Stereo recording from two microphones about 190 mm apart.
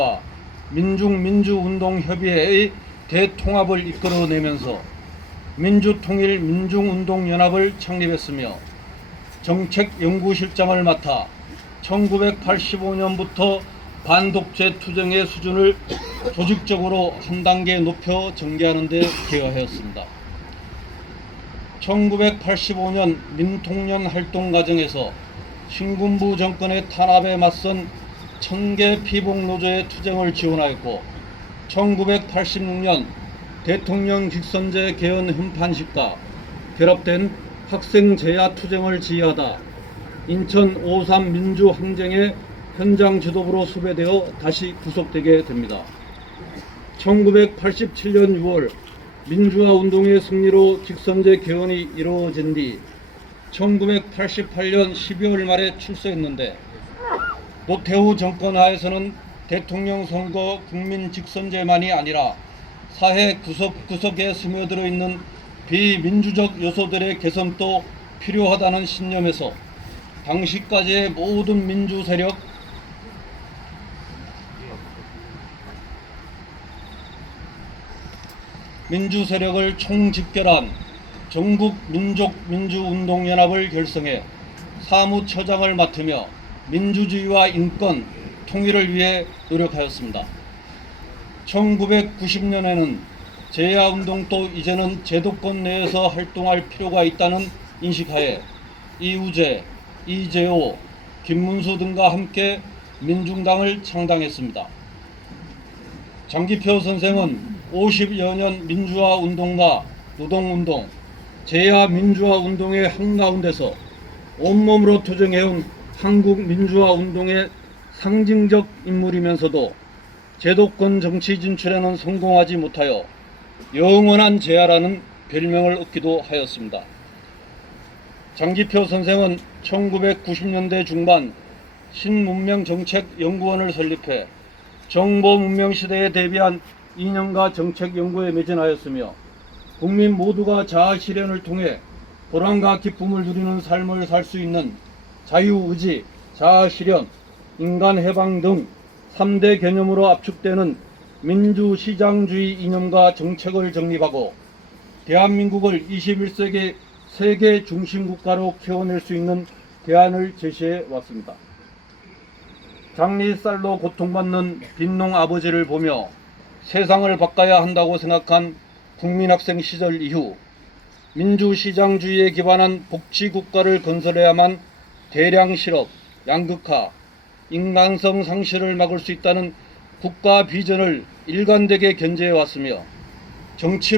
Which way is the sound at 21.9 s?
35° left (ahead or behind).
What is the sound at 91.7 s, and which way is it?
Speech, 60° left (ahead or behind).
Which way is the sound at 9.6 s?
55° left (ahead or behind).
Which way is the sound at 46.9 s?
80° left.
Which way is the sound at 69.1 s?
60° left (ahead or behind).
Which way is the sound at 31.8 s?
40° left (ahead or behind).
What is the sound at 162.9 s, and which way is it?
A man's voice, 10° left (ahead or behind).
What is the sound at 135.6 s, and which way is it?
Speech, 45° left (ahead or behind).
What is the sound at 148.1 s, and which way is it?
A man's voice, 45° right (ahead or behind).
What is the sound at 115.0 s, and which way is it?
A man's voice, 75° left (ahead or behind).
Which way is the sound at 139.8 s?
25° right (ahead or behind).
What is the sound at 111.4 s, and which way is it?
Speech, 70° left (ahead or behind).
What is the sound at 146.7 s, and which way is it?
Speech, 20° right (ahead or behind).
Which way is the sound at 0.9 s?
50° left (ahead or behind).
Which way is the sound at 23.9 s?
55° left (ahead or behind).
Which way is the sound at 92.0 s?
60° left (ahead or behind).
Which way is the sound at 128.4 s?
60° left (ahead or behind).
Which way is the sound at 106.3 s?
55° left (ahead or behind).